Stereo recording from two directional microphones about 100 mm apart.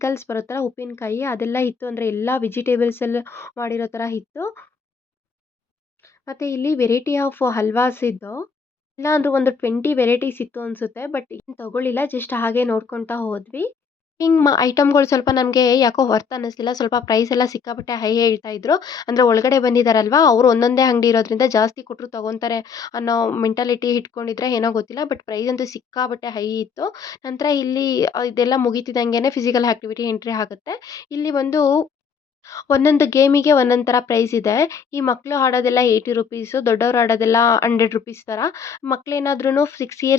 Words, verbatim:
Pickles ಬರುತ್ತಲ್ಲ ಉಪ್ಪಿನಕಾಯಿ ಅದೆಲ್ಲ ಇತ್ತು. ಅಂದರೆ ಎಲ್ಲ ವೆಜಿಟೇಬಲ್ಸಲ್ಲಿ ಮಾಡಿರೋ ಥರ ಇತ್ತು. ಮತ್ತು ಇಲ್ಲಿ ವೆರೈಟಿ ಆಫ್ ಹಲ್ವಾಸ್ ಇದ್ದು ಇಲ್ಲ ಅಂದರೂ ಒಂದು ಟ್ವೆಂಟಿ ವೆರೈಟೀಸ್ ಇತ್ತು ಅನಿಸುತ್ತೆ. ಬಟ್ ಏನು ತೊಗೊಳ್ಳಿಲ್ಲ, ಜಸ್ಟ್ ಹಾಗೆ ನೋಡ್ಕೊತಾ ಹೋದ್ವಿ. ಹಿಂಗೆ ಮ ಐಟಮ್ಗಳು ಸ್ವಲ್ಪ ನಮಗೆ ಯಾಕೋ ವರ್ತ್ ಅನ್ನಿಸ್ಲಿಲ್ಲ. ಸ್ವಲ್ಪ ಪ್ರೈಸ್ ಎಲ್ಲ ಸಿಕ್ಕಾಪಟ್ಟೆ ಹೈ ಹೇಳ್ತಾ ಇದ್ರು. ಅಂದರೆ ಒಳಗಡೆ ಬಂದಿದ್ದಾರಲ್ವಾ ಅವರು ಒಂದೊಂದೇ ಅಂಗಡಿ ಇರೋದ್ರಿಂದ ಜಾಸ್ತಿ ಕೊಟ್ಟರು ತೊಗೊತಾರೆ ಅನ್ನೋ ಮೆಂಟಾಲಿಟಿ ಇಟ್ಕೊಂಡಿದ್ರೆ ಏನೋ ಗೊತ್ತಿಲ್ಲ. ಬಟ್ ಪ್ರೈಸ್ ಅಂತೂ ಸಿಕ್ಕಾಪಟ್ಟೆ ಹೈ ಇತ್ತು. ನಂತರ ಇಲ್ಲಿ ಅ, ಇದೆಲ್ಲ ಮುಗಿತಿದ್ದಂಗೆ ಫಿಸಿಕಲ್ ಆ್ಯಕ್ಟಿವಿಟಿ ಎಂಟ್ರಿ ಆಗುತ್ತೆ. ಇಲ್ಲಿ ಒಂದು ಒಂದೊಂದು ಗೇಮಿಗೆ ಒಂದೊಂದು ಥರ ಪ್ರೈಸ್ ಇದೆ. ಈ ಮಕ್ಕಳು ಆಡೋದೆಲ್ಲ ಏಯ್ಟಿ ರುಪೀಸು, ದೊಡ್ಡವರು ಆಡೋದೆಲ್ಲ ಹಂಡ್ರೆಡ್ ರುಪೀಸ್ ಥರ. ಮಕ್ಕಳೇನಾದ್ರೂ ಸಿಕ್ಸ್ ಇಯರ್ಸ್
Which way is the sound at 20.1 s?
35° left (ahead or behind).